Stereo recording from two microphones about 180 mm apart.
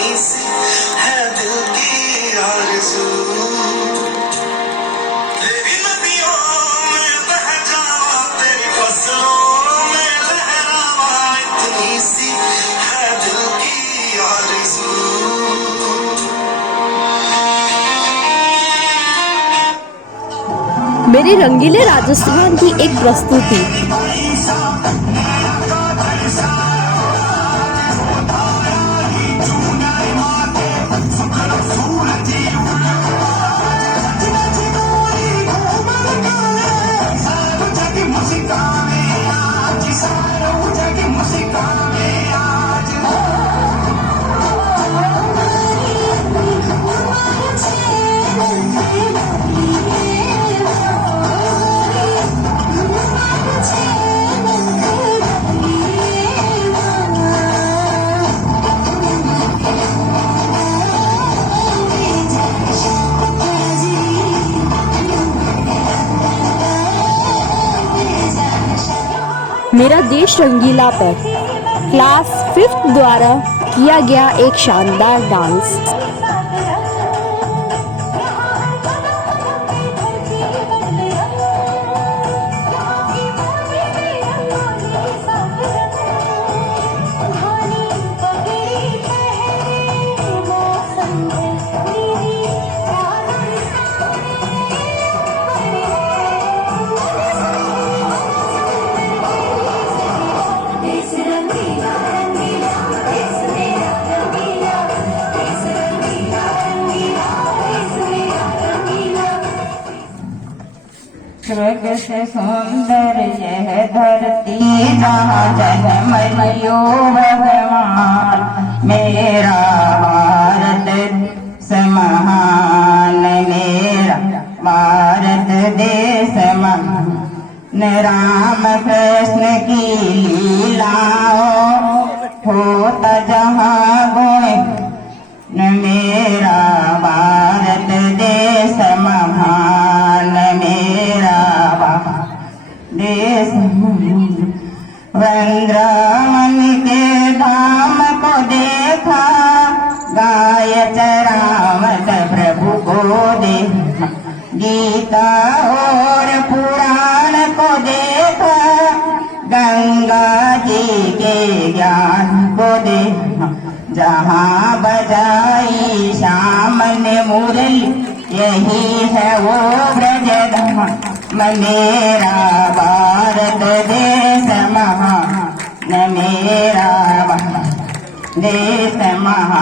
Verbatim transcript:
है दिल की आरज़ू, तेरी नदियों में बह जावा, तेरी फसलों में लहरावा, इतनी सी है दिल की आरज़ू। मेरे रंगीले राजस्थान की एक प्रस्तुति। मेरा देश रंगीला पर क्लास फिफ्थ द्वारा किया गया एक शानदार डांस। स्वर्ग से सुंदर यह धरती जहाँ जन्मयो भगवान, मेरा भारत देश महान, मेरा भारत देश महान। राम कृष्ण की लीलाओं होता जहाँ गोए, मेरा भारत देश महान, मेरा देश। वृंदावन के धाम को देखा, गाय चरावत प्रभु को देखा, गीता और पुराण को देखा, गंगा जी के ज्ञान को देखा, जहाँ बजाई श्याम ने मुरली, यही है वो ब्रजधाम, मेरा भारत देश महान, मेरा देश महान।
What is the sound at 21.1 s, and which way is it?
A woman's voice, 50° left (ahead or behind).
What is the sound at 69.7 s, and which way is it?
Speech, 65° left (ahead or behind).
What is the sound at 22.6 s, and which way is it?
Music, 45° left (ahead or behind).